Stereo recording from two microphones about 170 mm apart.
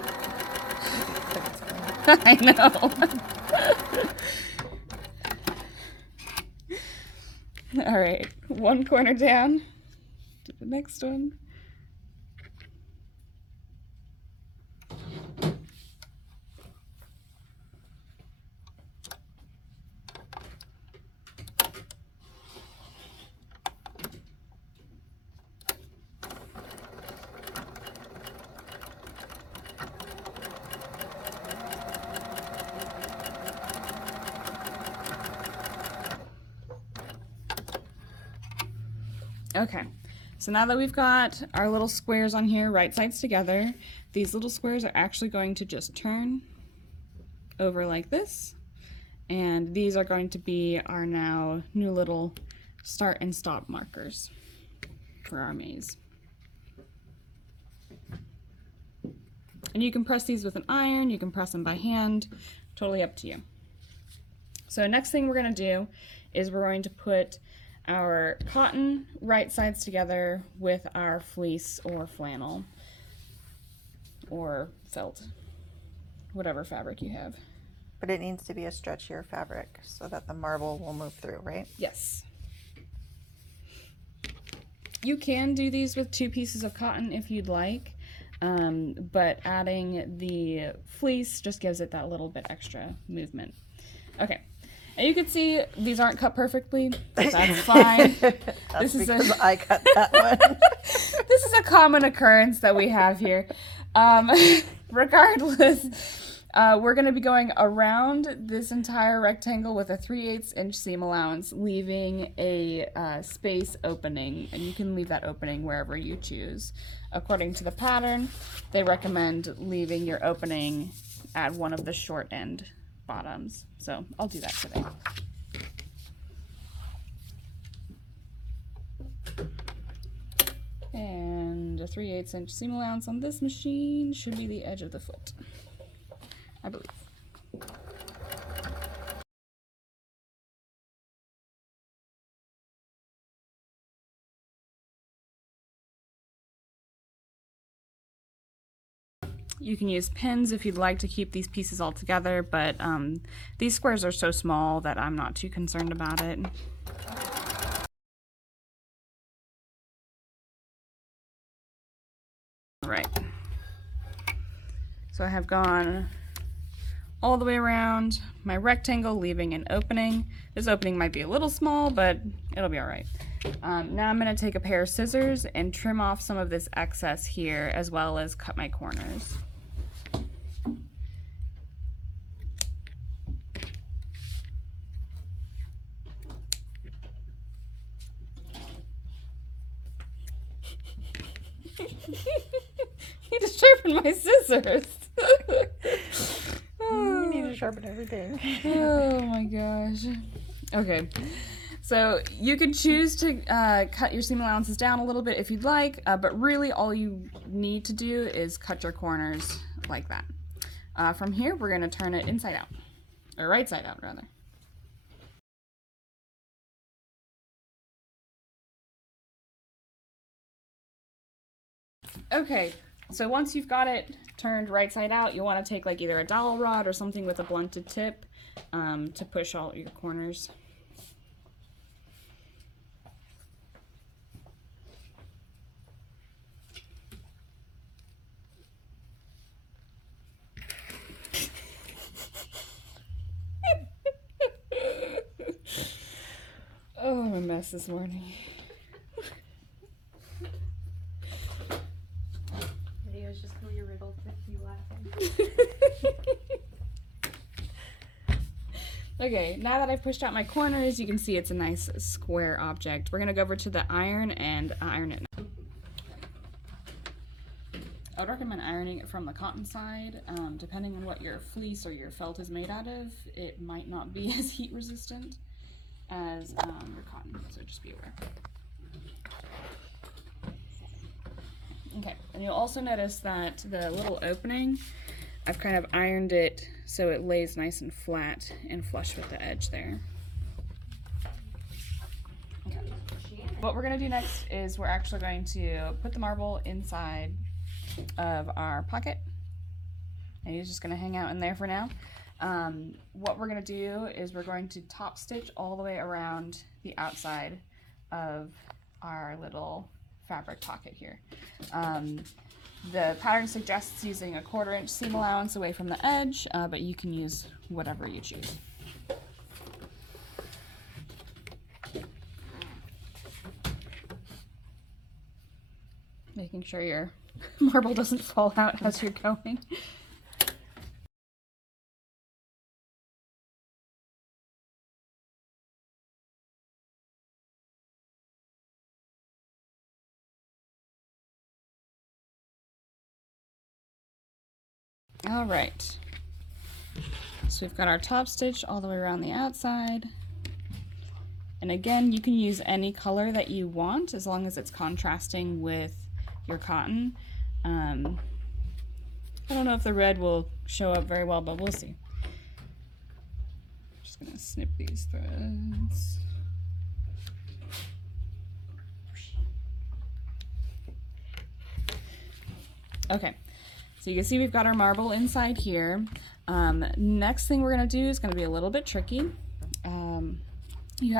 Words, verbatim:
I know. All right, one corner down to the next one. Okay, so now that we've got our little squares on here, right sides together, these little squares are actually going to just turn over like this, and these are going to be our now new little start and stop markers for our maze. And you can press these with an iron, you can press them by hand, totally up to you. So next thing we're going to do is we're going to put our cotton right sides together with our fleece or flannel or felt, whatever fabric you have. But it needs to be a stretchier fabric so that the marble will move through, right? Yes. You can do these with two pieces of cotton if you'd like, um, but adding the fleece just gives it that little bit extra movement. Okay. And you can see these aren't cut perfectly, but that's fine. That's this is because a, I cut that one. This is a common occurrence that we have here. Um, regardless, uh, we're going to be going around this entire rectangle with a three eighths inch seam allowance, leaving a uh, space opening, and you can leave that opening wherever you choose. According to the pattern, they recommend leaving your opening at one of the short end bottoms. So I'll do that today. And a three eighths inch seam allowance on this machine should be the edge of the foot, I believe. You can use pins if you'd like to keep these pieces all together, but um, these squares are so small that I'm not too concerned about it. Right. So I have gone all the way around my rectangle, leaving an opening. This opening might be a little small, but it'll be all right. Um, now I'm going to take a pair of scissors and trim off some of this excess here, as well as cut my corners. need to sharpen my scissors. You need to sharpen everything. Oh my gosh. Okay. So you could choose to uh, cut your seam allowances down a little bit if you'd like, uh, but really all you need to do is cut your corners like that. Uh, from here, we're going to turn it inside out, or right side out rather. Okay, so once you've got it turned right side out, you'll want to take like either a dowel rod or something with a blunted tip um, to push all your corners. Oh, I'm a mess this morning. Videos just kill your riddles with you laughing. Okay, now that I've pushed out my corners, you can see it's a nice square object. We're gonna go over to the iron and iron it. I would recommend ironing it from the cotton side. Um, depending on what your fleece or your felt is made out of, it might not be as heat resistant as um, your cotton, so just be aware. Okay, and you'll also notice that the little opening, I've kind of ironed it so it lays nice and flat and flush with the edge there. Okay. What we're gonna do next is we're actually going to put the marble inside of our pocket, and he's just gonna hang out in there for now. Um, what we're going to do is we're going to top stitch all the way around the outside of our little fabric pocket here. Um, the pattern suggests using a quarter inch seam allowance away from the edge, uh, but you can use whatever you choose. Making sure your marble doesn't fall out as you're going. All right, so we've got our top stitch all the way around the outside. And again, you can use any color that you want as long as it's contrasting with your cotton. Um, I don't know if the red will show up very well, but we'll see. Just gonna snip these threads. Okay. So you can see we've got our marble inside here. Um, next thing we're gonna do is gonna be a little bit tricky. Um, you have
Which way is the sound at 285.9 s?
75° left (ahead or behind).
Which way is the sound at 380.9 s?
30° left (ahead or behind).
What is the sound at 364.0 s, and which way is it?
Whispering, 45° left (ahead or behind).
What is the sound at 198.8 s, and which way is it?
Speech, 25° left (ahead or behind).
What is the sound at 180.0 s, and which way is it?
Music, centre (ahead or behind).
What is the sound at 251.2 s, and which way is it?
Music, 35° left (ahead or behind).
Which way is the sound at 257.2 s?
10° left (ahead or behind).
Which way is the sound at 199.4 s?
30° left (ahead or behind).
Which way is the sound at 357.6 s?
40° left (ahead or behind).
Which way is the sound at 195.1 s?
30° left (ahead or behind).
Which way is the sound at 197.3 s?
Centre (ahead or behind).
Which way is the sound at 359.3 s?
40° left (ahead or behind).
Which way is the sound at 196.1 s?
25° left (ahead or behind).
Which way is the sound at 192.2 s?
35° left (ahead or behind).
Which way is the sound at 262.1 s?
35° left (ahead or behind).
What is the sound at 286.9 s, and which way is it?
Speech, 65° left (ahead or behind).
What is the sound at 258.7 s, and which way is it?
A woman's voice, 30° left (ahead or behind).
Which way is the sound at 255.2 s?
35° left (ahead or behind).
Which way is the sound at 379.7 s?
40° left (ahead or behind).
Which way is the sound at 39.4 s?
20° left (ahead or behind).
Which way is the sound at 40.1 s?
35° left (ahead or behind).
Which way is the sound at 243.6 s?
40° left (ahead or behind).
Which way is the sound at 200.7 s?
30° left (ahead or behind).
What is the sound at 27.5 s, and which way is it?
Sewing machine, 15° left (ahead or behind).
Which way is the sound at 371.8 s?
40° left (ahead or behind).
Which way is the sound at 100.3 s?
15° left (ahead or behind).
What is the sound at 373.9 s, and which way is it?
A woman's voice, 30° left (ahead or behind).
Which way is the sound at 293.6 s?
15° left (ahead or behind).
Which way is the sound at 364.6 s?
50° left (ahead or behind).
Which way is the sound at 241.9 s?
15° left (ahead or behind).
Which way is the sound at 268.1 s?
30° left (ahead or behind).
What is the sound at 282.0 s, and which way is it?
Speech, 30° left (ahead or behind).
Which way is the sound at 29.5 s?
15° left (ahead or behind).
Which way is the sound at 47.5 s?
45° left (ahead or behind).